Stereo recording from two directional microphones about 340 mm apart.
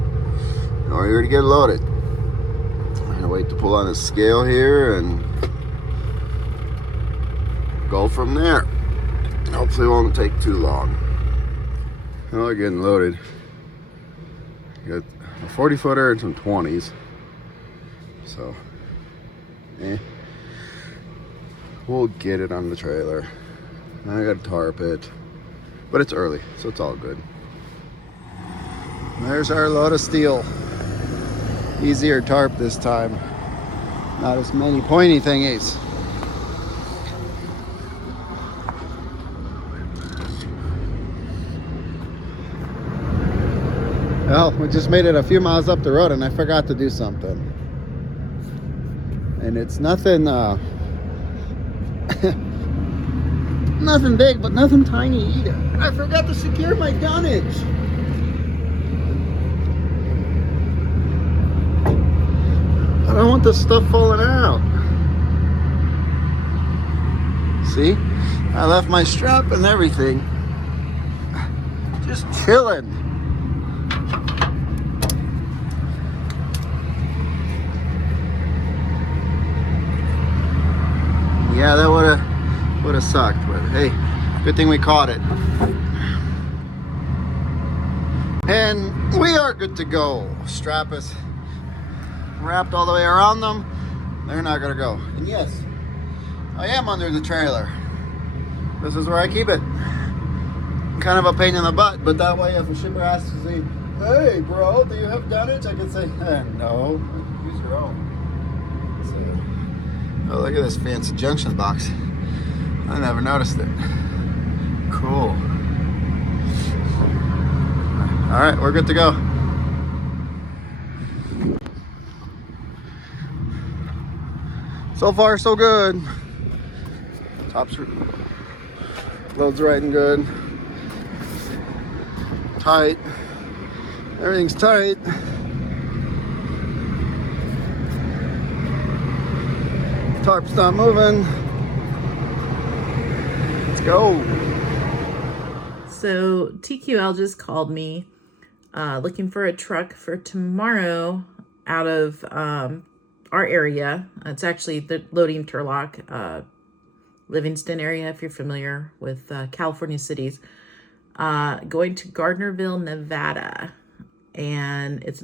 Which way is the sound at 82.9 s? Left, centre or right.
Centre.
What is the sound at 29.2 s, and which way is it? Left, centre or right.
Speech, centre.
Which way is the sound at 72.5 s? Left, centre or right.
Centre.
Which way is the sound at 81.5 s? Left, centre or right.
Centre.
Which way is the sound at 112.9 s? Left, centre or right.
Centre.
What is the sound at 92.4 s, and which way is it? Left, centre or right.
Speech, centre.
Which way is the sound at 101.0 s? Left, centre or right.
Centre.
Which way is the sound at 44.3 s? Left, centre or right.
Centre.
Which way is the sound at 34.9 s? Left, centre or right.
Centre.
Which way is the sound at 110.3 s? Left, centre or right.
Centre.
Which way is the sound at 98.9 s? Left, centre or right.
Centre.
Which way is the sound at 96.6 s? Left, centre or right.
Centre.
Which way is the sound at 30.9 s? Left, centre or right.
Left.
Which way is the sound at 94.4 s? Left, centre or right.
Centre.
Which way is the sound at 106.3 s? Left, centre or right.
Centre.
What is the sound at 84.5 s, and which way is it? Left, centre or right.
Speech, centre.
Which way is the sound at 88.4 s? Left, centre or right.
Centre.